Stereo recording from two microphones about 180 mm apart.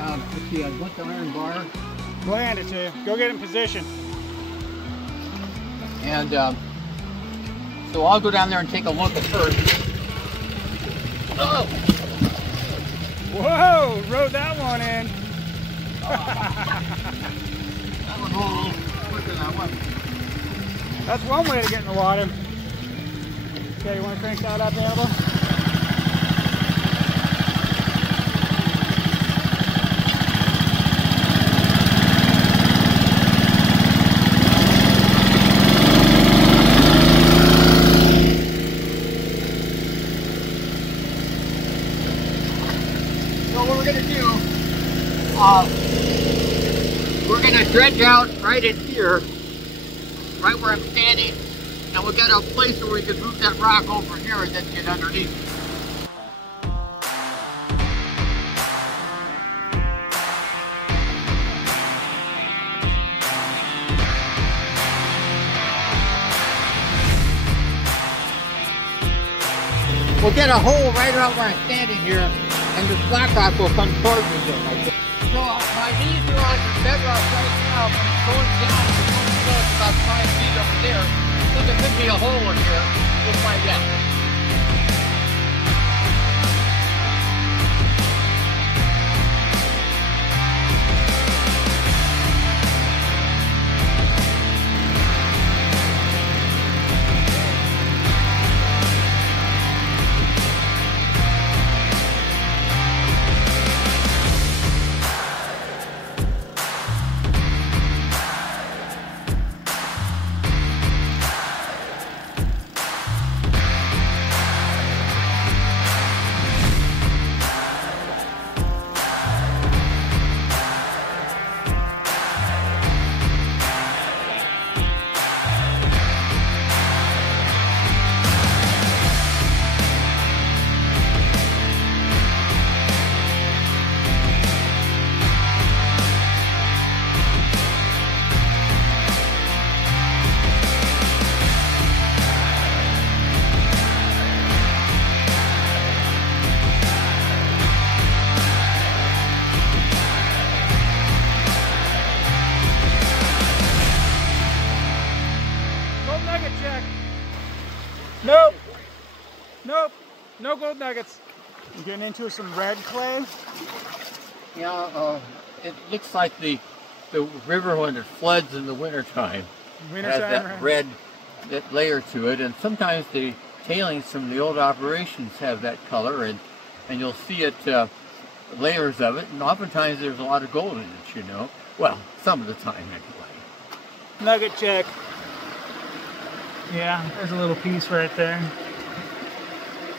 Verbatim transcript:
Um, let's see, I want the iron bar. Go hand it to you. Go get in position. And um, so I'll go down there and take a look at first. Oh! Whoa! Rode that one in. That one rolled a little quicker than I wanted. That's one way to get in the water. Okay, you want to crank that up, Hannibal? So what we're going to do, uh, we're going to dredge out right in here, right where I'm standing, and we've got a place where we can move that rock over here and then get underneath it. We'll get a hole right around where I'm standing here, and this black rock will come towards me. So my knees are on the bedrock right now, going down to one foot, about five feet over there. So there could be a hole in here. We'll find out. Nope. Nope. No gold nuggets. You getting into some red clay? Yeah, uh, it looks like the the river when it floods in the wintertime. Winter has that right? red that layer to it, and sometimes the tailings from the old operations have that color, and and you'll see it uh, layers of it, and oftentimes there's a lot of gold in it, you know. Well, some of the time anyway. Nugget check. Yeah, there's a little piece right there.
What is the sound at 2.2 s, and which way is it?
Speech, 15° left (ahead or behind).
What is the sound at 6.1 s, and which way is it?
Speech, 20° left (ahead or behind).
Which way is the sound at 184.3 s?
20° left (ahead or behind).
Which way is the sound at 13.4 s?
10° left (ahead or behind).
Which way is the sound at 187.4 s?
5° left (ahead or behind).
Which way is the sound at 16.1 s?
15° left (ahead or behind).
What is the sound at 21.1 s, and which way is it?
Speech, 15° left (ahead or behind).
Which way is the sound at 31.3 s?
5° left (ahead or behind).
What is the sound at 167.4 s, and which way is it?
Speech, 10° left (ahead or behind).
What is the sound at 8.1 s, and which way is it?
Speech, 5° left (ahead or behind).